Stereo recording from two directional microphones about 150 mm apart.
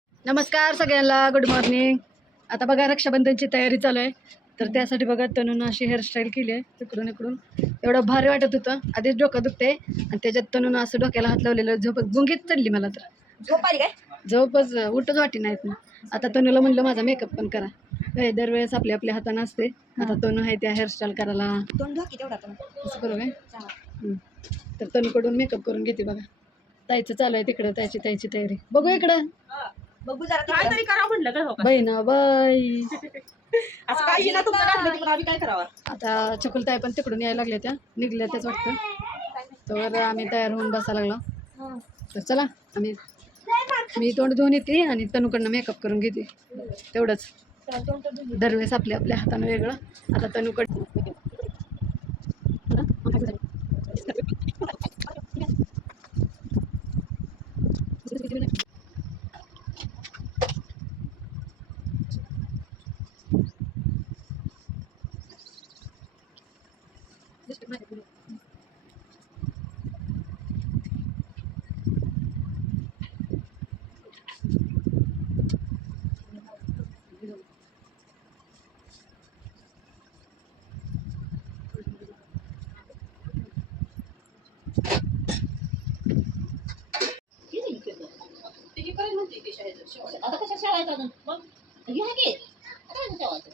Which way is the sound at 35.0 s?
25° right (ahead or behind).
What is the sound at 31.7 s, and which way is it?
A woman's voice, 30° left (ahead or behind).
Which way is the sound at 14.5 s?
35° left (ahead or behind).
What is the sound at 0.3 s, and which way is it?
Speech, 5° left (ahead or behind).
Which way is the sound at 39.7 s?
15° left (ahead or behind).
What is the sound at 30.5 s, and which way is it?
Speech, 10° right (ahead or behind).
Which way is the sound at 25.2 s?
20° left (ahead or behind).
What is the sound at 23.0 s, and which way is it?
Speech, 15° left (ahead or behind).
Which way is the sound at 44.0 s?
5° left (ahead or behind).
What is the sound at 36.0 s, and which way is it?
Speech, 20° left (ahead or behind).